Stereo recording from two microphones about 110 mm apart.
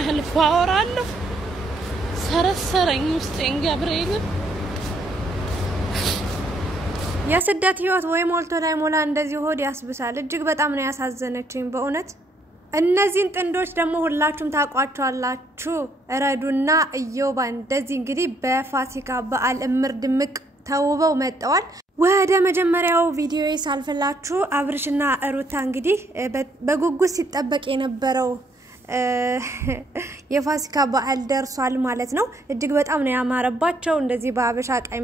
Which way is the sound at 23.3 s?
40° right (ahead or behind).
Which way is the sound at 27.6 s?
50° right (ahead or behind).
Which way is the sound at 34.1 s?
25° right (ahead or behind).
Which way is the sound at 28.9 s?
25° right (ahead or behind).